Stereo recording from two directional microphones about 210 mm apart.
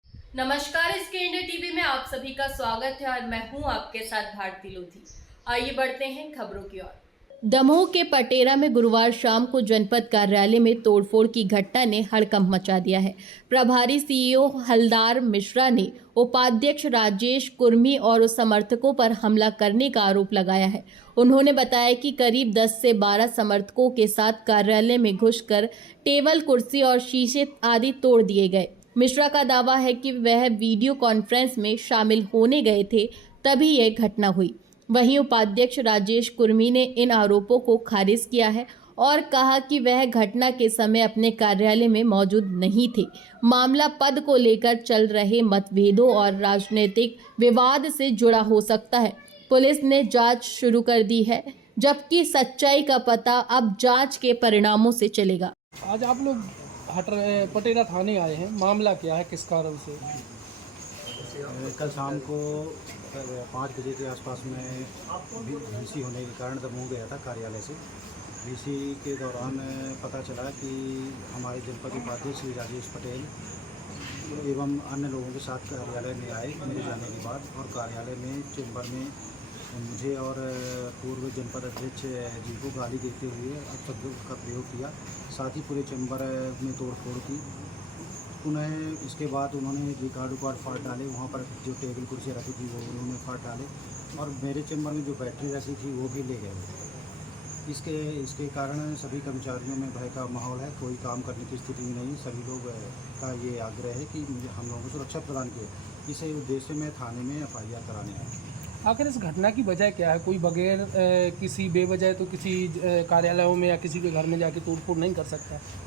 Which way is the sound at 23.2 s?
25° right (ahead or behind).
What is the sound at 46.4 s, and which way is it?
A woman's voice, 25° right (ahead or behind).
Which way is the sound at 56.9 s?
30° right (ahead or behind).